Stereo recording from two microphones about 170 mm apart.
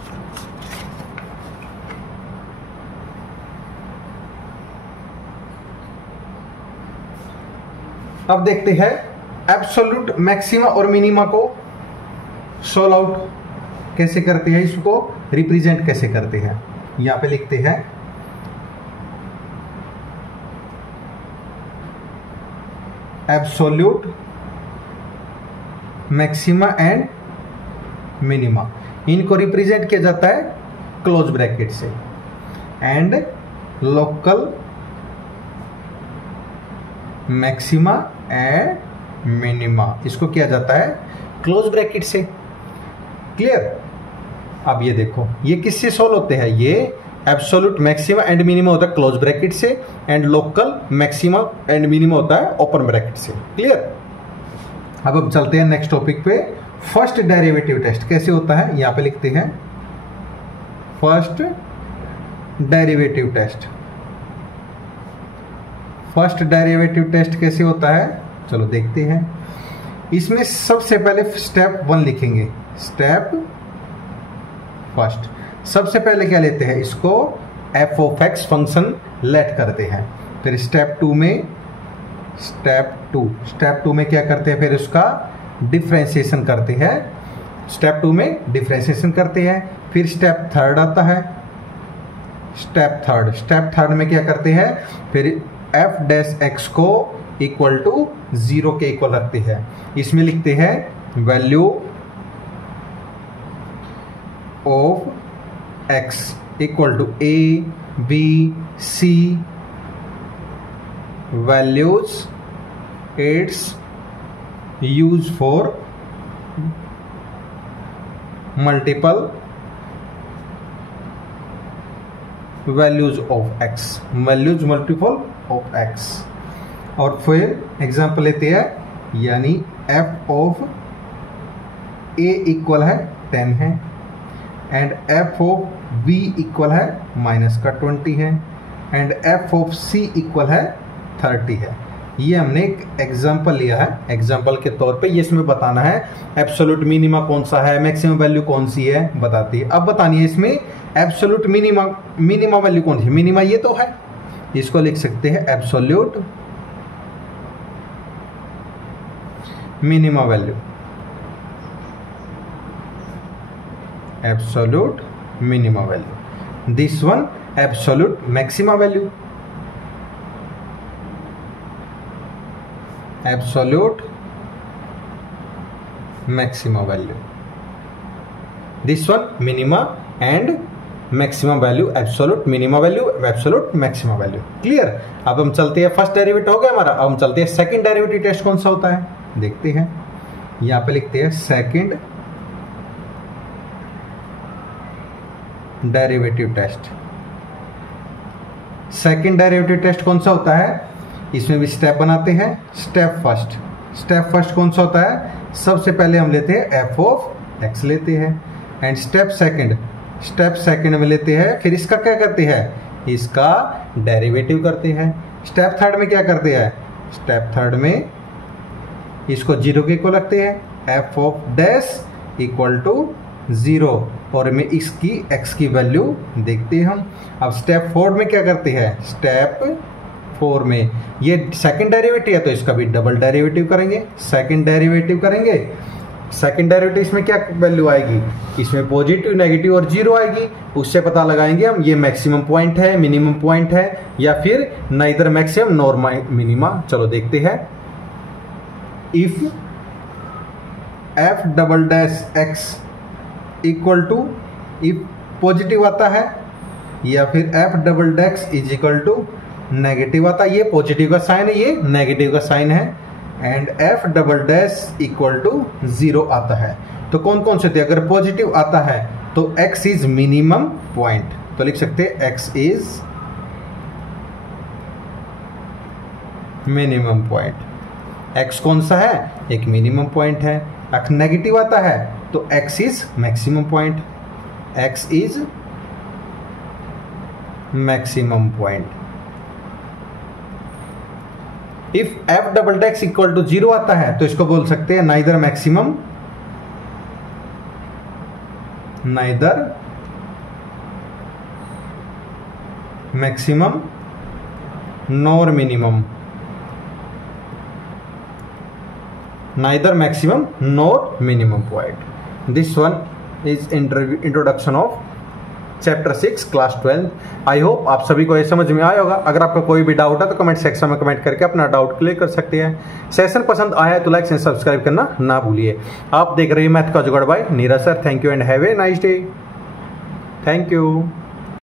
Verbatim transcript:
अब देखते हैं एब्सोल्यूट मैक्सिमा और मिनिमा को सोल्व आउट कैसे करते हैं, इसको रिप्रेजेंट कैसे करते हैं। यहां पे लिखते हैं एब्सोल्यूट मैक्सिमा एंड मिनिमा, इनको रिप्रेजेंट किया जाता है क्लोज ब्रैकेट से, and local maxima and minima इसको किया जाता है क्लोज ब्रैकेट से। क्लियर। अब ये देखो ये किससे सोल्व होते हैं, ये एब्सोल्यूट मैक्सिमा एंड मिनिमा होता है क्लोज ब्रैकेट से, and local maxima and minima होता है ओपन ब्रैकेट से। क्लियर। अब अब चलते हैं नेक्स्ट टॉपिक पे, फर्स्ट डेरिवेटिव टेस्ट कैसे होता है। यहां पे लिखते हैं first derivative test. First derivative test कैसे होता है, चलो देखते हैं। इसमें सबसे पहले स्टेप वन लिखेंगे, स्टेप फर्स्ट। सबसे पहले क्या लेते हैं, इसको F of x function let करते हैं। फिर स्टेप टू में स्टेप टू स्टेप टू में क्या करते हैं, फिर उसका डिफरेंशिएशन करते हैं। स्टेप टू में डिफरेंशिएशन करते हैं। फिर स्टेप थर्ड आता है, स्टेप थर्ड स्टेप थर्ड में क्या करते हैं, फिर एफ डैश एक्स को इक्वल टू जीरो के इक्वल रखते हैं। इसमें लिखते हैं value of x equal to A B C values it's use for multiple values of x, values multiple of x. और फिर एग्जांपल लेते हैं, यानी एफ ऑफ ए इक्वल है टेन है, and F of B equal है minus का twenty है, and F of C equal है थर्टी है। ये हमने एक एग्जांपल लिया है, एग्जांपल के तौर पे। ये इसमें बताना है एब्सोल्यूट मिनिमा कौन सा है, मैक्सिमम वैल्यू कौन सी है बताती है। अब बतानी है इसमें एब्सोल्यूट मिनिमा मिनिमा वैल्यू कौन सी, मिनिमा ये तो है, इसको लिख सकते हैं absolute minima value, absolute minima value. This one absolute maxima value, absolute maxima value. This one minima and maximum value, absolute minimum value, absolute maximum value. Clear. अब हम चलते हैं, फर्स्ट डेरिवेटिव हो गया हमारा, अब हम चलते हैं सेकंड डेरिवेटिव टेस्ट कौन सा होता है देखते हैं। यहां पे लिखते हैं second derivative test. Second derivative test कौन सा होता है, इसमें भी स्टेप बनाते हैं। स्टेप फर्स्ट, स्टेप फर्स्ट कौन सा होता है, सबसे पहले हम लेते हैं एफ ऑफ एक्स लेते हैं, and step second, step second में लेते हैं, फिर इसका क्या करते हैं, इसका डेरिवेटिव करते हैं। स्टेप थर्ड में क्या करते हैं, स्टेप थर्ड में इसको जीरो के इक्वल रखते हैं, F of dash equal to zero, और में इसकी एक्स की वैल्यू देखते हैं हम। अब स्टेप फोर में क्या करते हैं, स्टेप फोर में ये सेकंड डेरिवेटिव है तो इसका भी डबल डेरिवेटिव करेंगे, सेकंड डेरिवेटिव करेंगे। सेकंड डेरिवेटिव इसमें क्या वैल्यू आएगी, इसमें पॉजिटिव, नेगेटिव और जीरो आएगी। उससे पता लगाएंगे हम ये मैक्सिमम पॉइंट है, मिनिमम पॉइंट है, या फिर नाइदर मैक्सिमम नॉर मिनिमा। चलो देखते हैं। If F double dash x equal to, if positive आता है, या फिर F double dash is equal to negative आता है, ये पॉजिटिव का साइन है, ये नेगेटिव का साइन है, and F double dash equal to zero आता है, तो कौन कौन से थे, अगर पॉजिटिव आता है तो x इज मिनिमम पॉइंट, तो लिख सकते हैं x is minimum point. x कौन सा है, एक मिनिमम पॉइंट है। अगर नेगेटिव आता है तो x is maximum point, x is maximum point. If f double dash equal to zero आता है तो इसको बोल सकते हैं neither maximum neither maximum nor minimum, neither maximum nor minimum point. This one is introduction of chapter six class twelve. I hope आप सभी को ये समझ में आया होगा। अगर आपका कोई भी डाउट है तो कमेंट सेक्शन में कमेंट करके अपना डाउट क्लियर कर सकते हैं। सेशन पसंद आया है तो लाइक एंड सब्सक्राइब करना ना भूलिए। आप देख रहे हैं मैथ का जुगाड़ bye Neeraj sir. Thank you and have a nice day. Thank you.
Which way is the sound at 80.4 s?
60° left (ahead or behind).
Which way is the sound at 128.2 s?
60° left (ahead or behind).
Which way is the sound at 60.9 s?
65° left (ahead or behind).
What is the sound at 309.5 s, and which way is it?
Speech, 45° left (ahead or behind).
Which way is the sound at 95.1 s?
60° left (ahead or behind).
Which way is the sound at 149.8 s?
55° left (ahead or behind).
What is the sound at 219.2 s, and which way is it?
Speech, 55° left (ahead or behind).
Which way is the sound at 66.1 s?
65° left (ahead or behind).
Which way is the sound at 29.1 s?
65° left (ahead or behind).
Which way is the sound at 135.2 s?
65° left (ahead or behind).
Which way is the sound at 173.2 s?
55° left (ahead or behind).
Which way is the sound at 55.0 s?
60° left (ahead or behind).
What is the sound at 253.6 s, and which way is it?
A man's voice, 55° left (ahead or behind).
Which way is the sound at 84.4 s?
60° left (ahead or behind).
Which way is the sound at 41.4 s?
50° left (ahead or behind).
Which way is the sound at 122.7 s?
55° left (ahead or behind).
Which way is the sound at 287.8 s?
45° left (ahead or behind).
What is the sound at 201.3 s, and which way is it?
Speech, 55° left (ahead or behind).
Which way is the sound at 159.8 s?
55° left (ahead or behind).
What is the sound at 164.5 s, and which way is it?
A man's voice, 60° left (ahead or behind).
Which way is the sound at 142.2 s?
60° left (ahead or behind).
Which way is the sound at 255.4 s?
55° left (ahead or behind).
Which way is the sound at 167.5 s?
55° left (ahead or behind).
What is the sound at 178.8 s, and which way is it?
Speech, 55° left (ahead or behind).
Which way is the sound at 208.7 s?
55° left (ahead or behind).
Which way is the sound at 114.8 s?
60° left (ahead or behind).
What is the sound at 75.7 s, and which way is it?
A man's voice, 60° left (ahead or behind).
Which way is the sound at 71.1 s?
65° left (ahead or behind).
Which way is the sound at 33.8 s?
65° left (ahead or behind).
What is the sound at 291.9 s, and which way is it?
A man's voice, 45° left (ahead or behind).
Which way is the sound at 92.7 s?
60° left (ahead or behind).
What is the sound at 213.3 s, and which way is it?
Speech, 55° left (ahead or behind).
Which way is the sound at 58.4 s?
65° left (ahead or behind).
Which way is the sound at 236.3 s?
30° left (ahead or behind).